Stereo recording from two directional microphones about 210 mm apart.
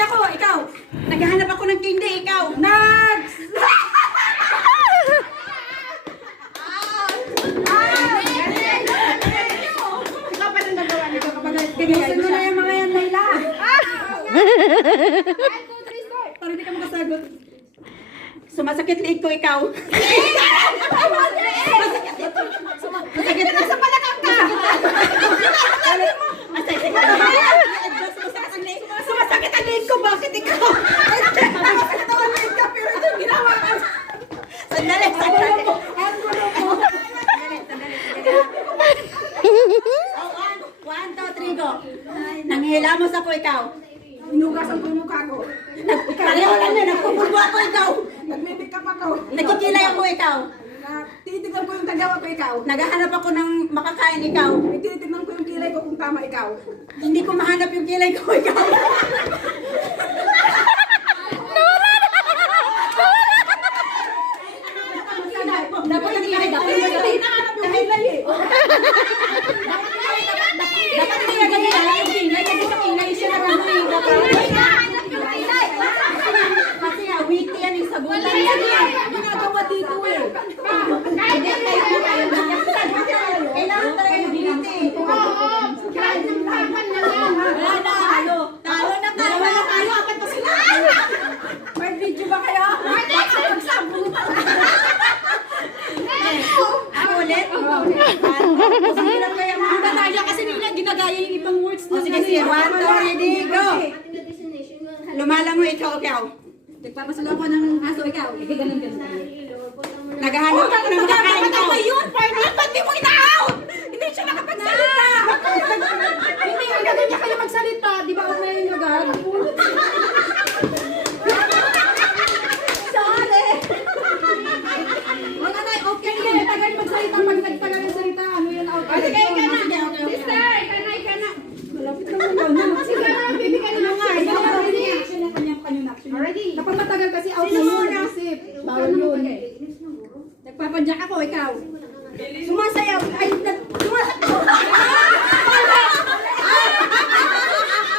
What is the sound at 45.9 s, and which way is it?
Speech, centre (ahead or behind).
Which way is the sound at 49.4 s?
Centre (ahead or behind).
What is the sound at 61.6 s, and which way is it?
Snicker, 45° left (ahead or behind).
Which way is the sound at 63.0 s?
45° left (ahead or behind).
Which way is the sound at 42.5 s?
Centre (ahead or behind).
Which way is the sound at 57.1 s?
Centre (ahead or behind).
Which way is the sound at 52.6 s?
5° left (ahead or behind).